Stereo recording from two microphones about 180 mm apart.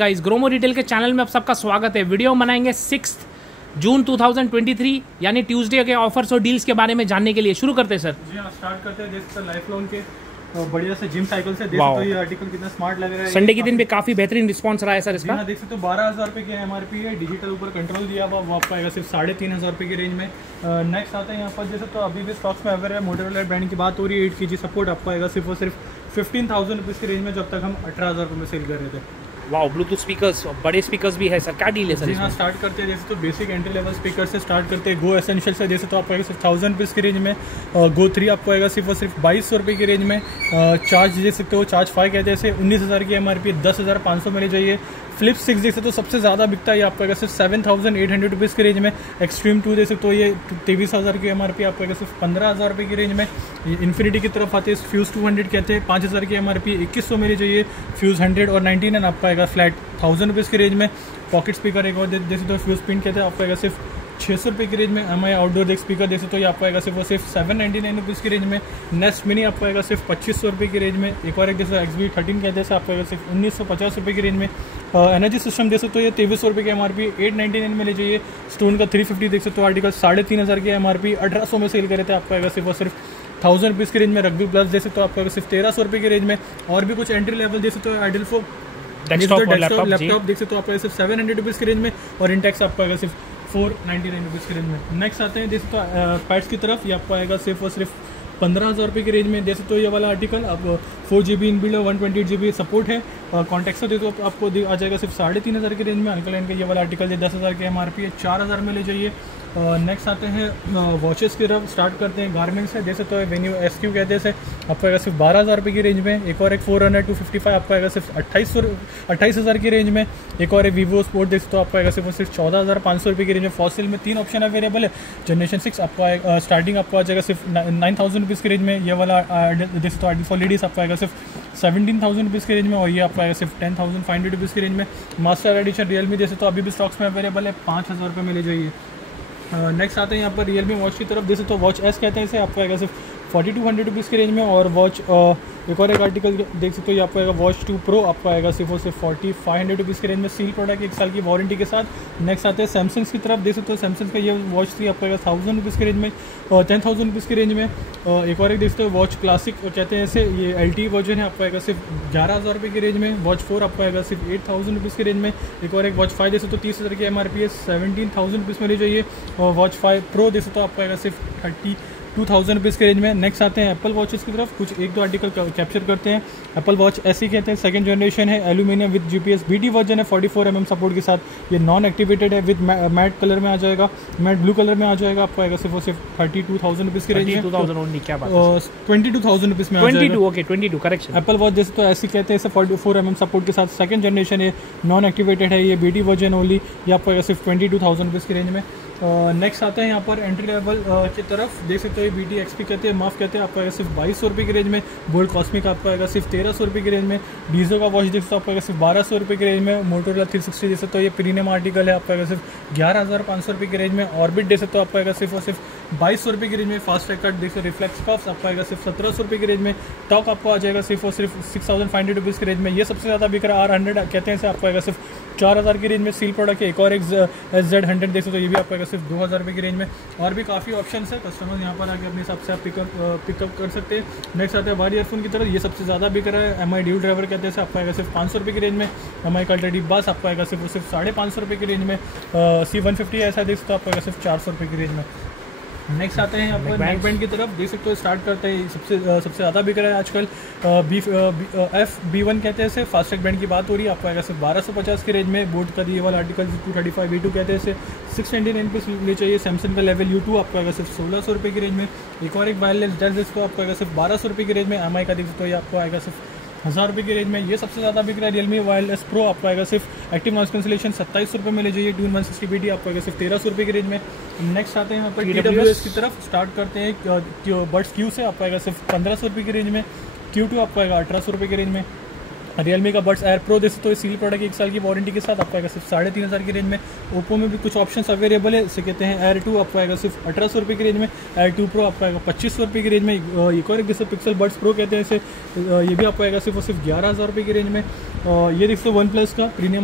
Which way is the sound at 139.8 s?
65° left (ahead or behind).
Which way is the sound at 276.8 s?
65° left (ahead or behind).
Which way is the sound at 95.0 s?
50° left (ahead or behind).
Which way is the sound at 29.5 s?
5° right (ahead or behind).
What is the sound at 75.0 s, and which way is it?
Speech, 55° left (ahead or behind).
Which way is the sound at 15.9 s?
15° left (ahead or behind).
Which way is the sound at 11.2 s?
Centre (ahead or behind).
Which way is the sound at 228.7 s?
60° left (ahead or behind).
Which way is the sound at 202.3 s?
60° left (ahead or behind).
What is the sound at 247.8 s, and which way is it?
Speech, 60° left (ahead or behind).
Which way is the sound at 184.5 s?
50° left (ahead or behind).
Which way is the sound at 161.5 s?
50° left (ahead or behind).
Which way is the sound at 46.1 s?
50° left (ahead or behind).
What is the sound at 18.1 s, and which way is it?
Speech, 50° left (ahead or behind).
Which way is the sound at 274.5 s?
65° left (ahead or behind).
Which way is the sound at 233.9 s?
60° left (ahead or behind).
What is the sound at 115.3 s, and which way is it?
Speech, 50° left (ahead or behind).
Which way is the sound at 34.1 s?
60° left (ahead or behind).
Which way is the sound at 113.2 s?
55° left (ahead or behind).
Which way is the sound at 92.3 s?
55° left (ahead or behind).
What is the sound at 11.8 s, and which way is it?
Speech, 10° right (ahead or behind).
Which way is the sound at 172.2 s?
65° left (ahead or behind).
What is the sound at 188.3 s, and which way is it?
Speech, 60° left (ahead or behind).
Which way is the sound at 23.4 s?
30° left (ahead or behind).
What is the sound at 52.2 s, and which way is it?
Speech, 60° left (ahead or behind).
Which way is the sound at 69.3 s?
55° left (ahead or behind).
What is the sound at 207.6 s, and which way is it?
Speech, 50° left (ahead or behind).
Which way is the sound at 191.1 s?
55° left (ahead or behind).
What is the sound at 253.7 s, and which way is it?
Speech, 55° left (ahead or behind).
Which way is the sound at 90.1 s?
60° left (ahead or behind).